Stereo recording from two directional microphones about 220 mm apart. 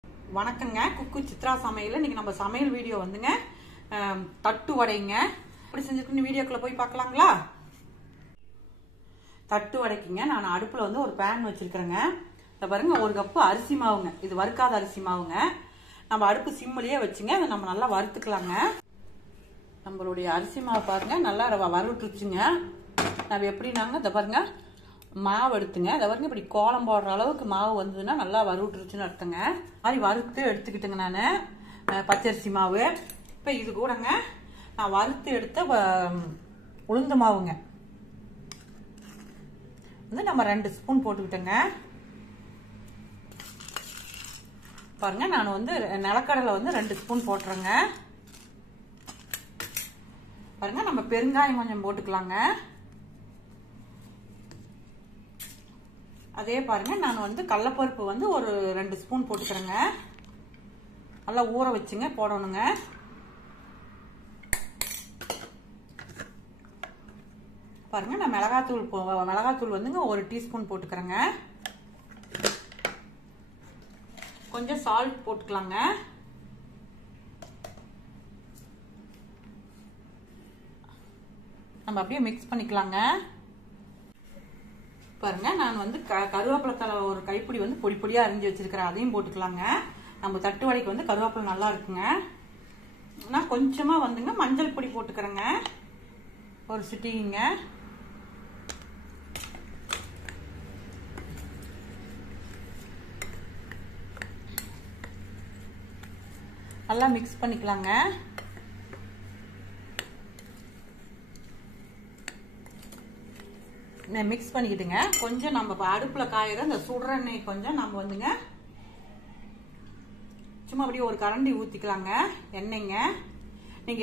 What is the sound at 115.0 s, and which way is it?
Cutlery, centre (ahead or behind).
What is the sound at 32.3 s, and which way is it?
A woman's voice, 15° right (ahead or behind).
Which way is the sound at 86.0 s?
10° right (ahead or behind).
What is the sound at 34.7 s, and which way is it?
A woman's voice, 5° right (ahead or behind).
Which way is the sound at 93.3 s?
5° right (ahead or behind).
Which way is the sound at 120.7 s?
10° right (ahead or behind).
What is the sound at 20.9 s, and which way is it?
A woman's voice, 15° right (ahead or behind).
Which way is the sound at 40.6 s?
15° right (ahead or behind).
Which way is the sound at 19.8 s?
10° right (ahead or behind).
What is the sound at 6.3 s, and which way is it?
A woman's voice, centre (ahead or behind).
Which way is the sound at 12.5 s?
5° right (ahead or behind).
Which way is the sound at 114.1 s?
15° right (ahead or behind).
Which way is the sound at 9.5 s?
10° right (ahead or behind).